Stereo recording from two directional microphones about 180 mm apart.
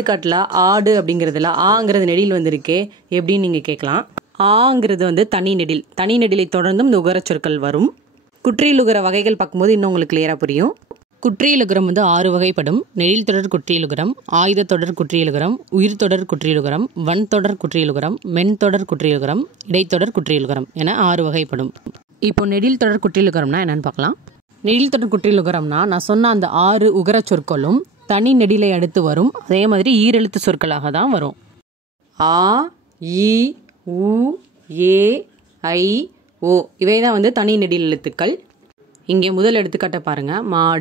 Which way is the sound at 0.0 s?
20° right (ahead or behind).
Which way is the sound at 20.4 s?
40° right (ahead or behind).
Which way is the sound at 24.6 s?
35° right (ahead or behind).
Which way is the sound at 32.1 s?
20° right (ahead or behind).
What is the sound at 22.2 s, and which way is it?
Speech, 55° right (ahead or behind).